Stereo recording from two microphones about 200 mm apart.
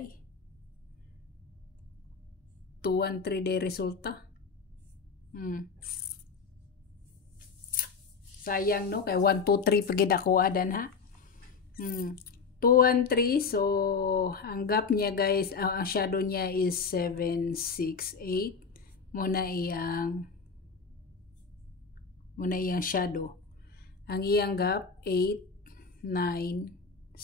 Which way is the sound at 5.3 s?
45° left (ahead or behind).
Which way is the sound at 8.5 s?
45° left (ahead or behind).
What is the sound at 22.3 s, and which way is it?
Speech, 45° left (ahead or behind).